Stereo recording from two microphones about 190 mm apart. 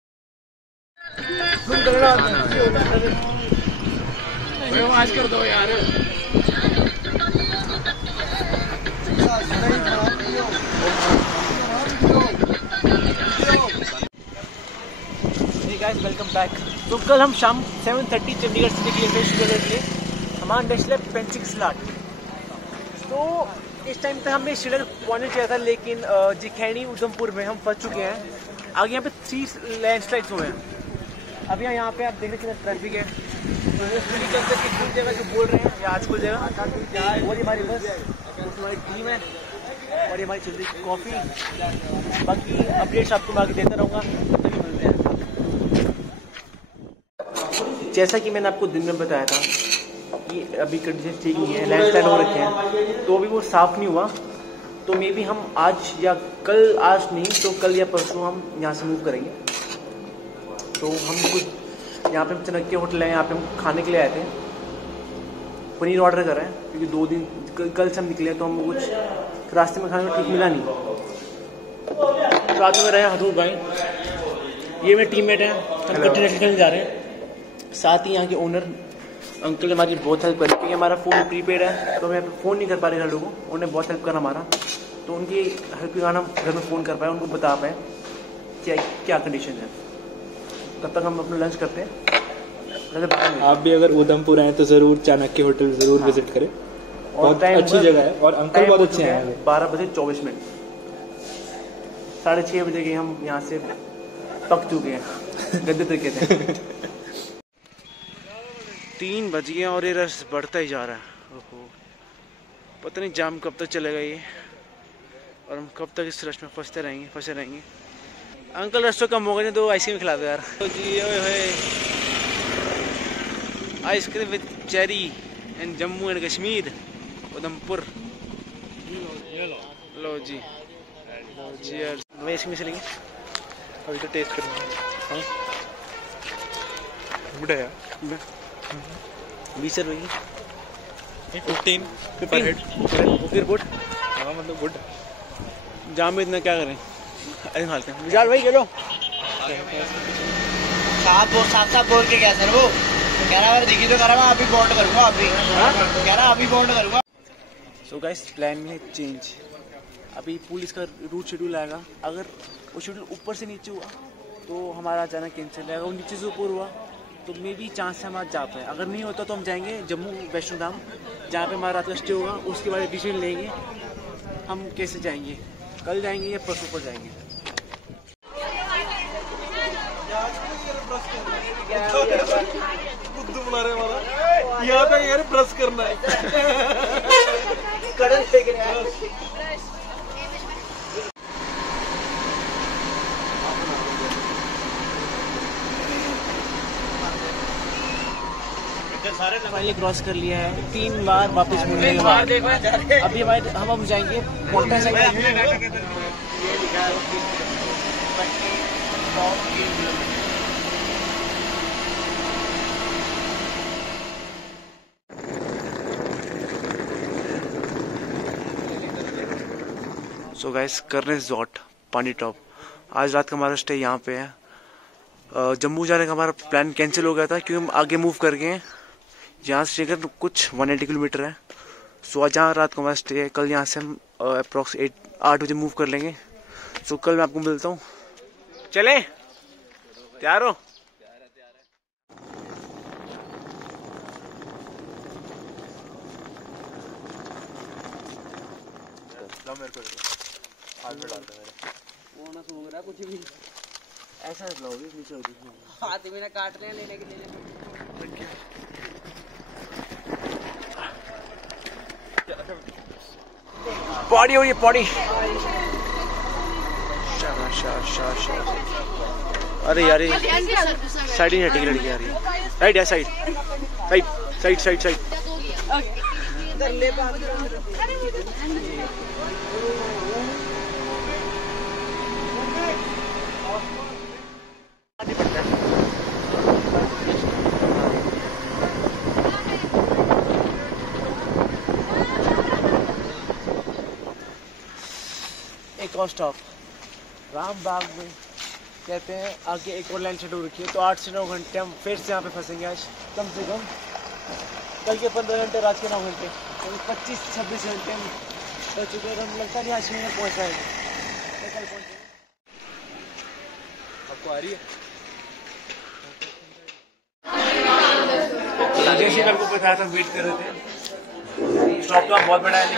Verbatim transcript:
आवाज कर दो यार। Guys welcome back. तो कल हम शाम सेवन थर्टी चंडीगढ़ से निकले थे श्रीनगर के लिए। हमारा नेशनल है पेंसिंग स्लाट। तो इस टाइम तक हमें श्रीनगर पहुंचना चाहिए था, लेकिन जिखैनी उधमपुर में हम फंस चुके हैं। आगे यहाँ पे थ्री लैंडस्लाइड्स हुए हैं। अभी यहाँ पे आप देख रहे हैं ट्रैफिक है, तो के अंदर की खुल जाएगा जो बोल रहे हैं, ये आज खुल जाएगा। और ये हमारी बस, हमारी टीम है और ये हमारी चल रही है कॉफ़ी। बाकी अपडेट्स आपको मैं आगे देता रहूँगा। तभी मिलते हैं। जैसा कि मैंने आपको दिन में बताया था कि अभी कंडीशन ठीक नहीं है, लैंडस्लाइड हो रखे हैं, तो अभी वो साफ़ नहीं हुआ। तो मे बी हम आज या कल, आज नहीं तो कल या परसों हम यहाँ से मूव करेंगे। तो हम कुछ यहाँ पे हम चनक्के होटल है, यहाँ पे हम खाने के लिए आए थे। पनीर ऑर्डर कर रहे हैं क्योंकि दो दिन कल, कल से हम निकले तो हमको कुछ रास्ते में खाने में ठीक मिला नहीं। साथ में रहे हदूर भाई, ये मेरे टीममेट हैं, हम इकट्ठे नेशनल खेलने जा रहे हैं। साथ ही यहाँ के ओनर अंकल ने हमारी बहुत हेल्प करी, क्योंकि हमारा फ़ोन प्रीपेड है तो हम यहाँ पे फ़ोन नहीं कर पा रहे घर लोगों को। उन्होंने बहुत हेल्प करा हमारा, तो उनकी हेल्प के कारण हम घर में फ़ोन कर पाए, उनको बता पाए क्या क्या कंडीशन है। तब तक हम अपना लंच करते हैं। आप भी अगर उधमपुर आए तो ज़रूर चाणक्य होटल ज़रूर हाँ। विजिट करें, बहुत अच्छी जगह है और अंकल बहुत अच्छे हैं। बारह बजे चौबीस मिनट साढ़े छः बजे के हम यहाँ से पक चुके हैं, गद्दे तरीके थे। तीन बज गए और ये रश बढ़ता ही जा रहा है। ओहो, पता नहीं जाम कब तक चलेगा ये, और हम कब तक इस रश में फंसते रहेंगे फंसे रहेंगे। अंकल रश तो कम हो गए तो आइसक्रीम खिला दो यार। तो जी ओए ice cream with cherry and Jammu and Kashmir Udhampur. लो जी जी यार, मैं इसमें से लेंगे अभी तो टेस्ट करूँगा। बुढ़ा यार बीस रुपये की फिफ्टीन पर हेड। फिर गुड हाँ, मतलब गुड। जाम में इतना क्या करें, अरे खाते हैं। विशाल भाई चलो साफ साफ साफ बोल के क्या सर, वो कह रहा है दिखी तो कह रहा अभी बॉन्ड करूँगा, अभी कह रहा अभी बॉन्ड करूँगा। सो गाइस प्लान में चेंज। अभी पुलिस का रूट शेड्यूल आएगा, अगर वो शेड्यूल ऊपर से नीचे हुआ तो हमारा अचानक कैंसिल है। वो नीचे से ऊपर हुआ तो मे भी चांस है हमारा जा पाए, अगर नहीं होता तो हम जाएंगे जम्मू वैष्णो धाम जहाँ पे हमारा रात का स्टे होगा। उसके बाद डिसीजन लेंगे हम कैसे जाएंगे, कल जाएंगे या परसों को जाएंगे। बुद्धू बना रहे हमारा यहाँ पे यार ब्रश करना है। कड़ल फेंक रहे हैं। फाइनली क्रॉस कर लिया है तीन बार वापस मुड़ने के बाद। अभी हमारे हम अब जाएंगे मोटा से सो गाइस कर रहे रिजॉर्ट पानी टॉप। आज रात का हमारा स्टे यहाँ पे है। जम्मू जाने का हमारा प्लान कैंसिल हो गया था क्योंकि हम आगे मूव कर गए। यहाँ से स्टे कुछ एक सौ अस्सी किलोमीटर है। सो आज जहाँ रात को हमारा स्टे है, कल यहाँ से हम अप्रॉक्स एट आठ बजे मूव कर लेंगे। सो कल मैं आपको मिलता हूँ। चले तैयार हो? मेरे को हाथ में डाल दे मेरे। वो ना सूंघ रहा कुछ भी ऐसा लोगे नीचे होगी हाथ में ना काट रहे हैं लेने के लिए। पॉडी हो रही है पॉडी। शाह शाह शाह शाह। अरे यार साइड ही हटेगी लड़की आ रही है। राइट है side side side side side. एक और स्टॉप राम बाग में कहते हैं। आगे एक और लाइन शेड्यूल रखी है तो आठ से नौ घंटे हम फिर से यहाँ पे फंसेंगे आज कम से कम। कल के पंद्रह घंटे रात के नौ घंटे तो पच्चीस छब्बीस घंटे हम कर चुके हैं। हम लगता नहीं आज में पहुँच पाएंगे तो कल पहुँचेंगे। आपको आ रही है जैसे आपको बताया था वेट कर रहे थे। स्टॉप तो बहुत बड़ा है।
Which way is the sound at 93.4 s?
60° right (ahead or behind).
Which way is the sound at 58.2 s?
Centre (ahead or behind).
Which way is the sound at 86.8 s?
Centre (ahead or behind).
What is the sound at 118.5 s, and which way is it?
Speech, 10° right (ahead or behind).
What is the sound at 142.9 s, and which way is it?
Speech, 10° left (ahead or behind).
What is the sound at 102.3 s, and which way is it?
Speech, 5° right (ahead or behind).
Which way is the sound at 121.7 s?
30° right (ahead or behind).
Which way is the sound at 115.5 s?
Centre (ahead or behind).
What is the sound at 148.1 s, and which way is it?
Speech, 15° left (ahead or behind).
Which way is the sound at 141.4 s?
5° left (ahead or behind).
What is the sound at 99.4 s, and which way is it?
Speech, 5° right (ahead or behind).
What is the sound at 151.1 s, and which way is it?
Speech, 45° right (ahead or behind).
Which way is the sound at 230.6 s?
15° right (ahead or behind).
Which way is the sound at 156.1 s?
45° right (ahead or behind).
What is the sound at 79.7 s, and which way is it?
A man's voice, 10° left (ahead or behind).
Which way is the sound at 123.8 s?
5° right (ahead or behind).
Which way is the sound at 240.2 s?
10° right (ahead or behind).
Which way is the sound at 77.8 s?
35° left (ahead or behind).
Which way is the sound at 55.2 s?
5° right (ahead or behind).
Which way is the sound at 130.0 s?
Centre (ahead or behind).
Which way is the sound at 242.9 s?
5° right (ahead or behind).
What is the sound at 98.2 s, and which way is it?
A man's voice, 60° right (ahead or behind).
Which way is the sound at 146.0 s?
5° left (ahead or behind).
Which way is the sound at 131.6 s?
Centre (ahead or behind).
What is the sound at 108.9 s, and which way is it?
Speech, centre (ahead or behind).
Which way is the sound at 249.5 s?
15° left (ahead or behind).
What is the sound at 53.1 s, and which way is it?
A man's voice, 5° right (ahead or behind).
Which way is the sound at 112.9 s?
Centre (ahead or behind).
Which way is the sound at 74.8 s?
40° left (ahead or behind).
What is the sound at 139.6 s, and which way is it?
Speech, 10° left (ahead or behind).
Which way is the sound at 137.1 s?
5° left (ahead or behind).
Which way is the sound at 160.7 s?
10° right (ahead or behind).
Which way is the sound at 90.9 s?
5° right (ahead or behind).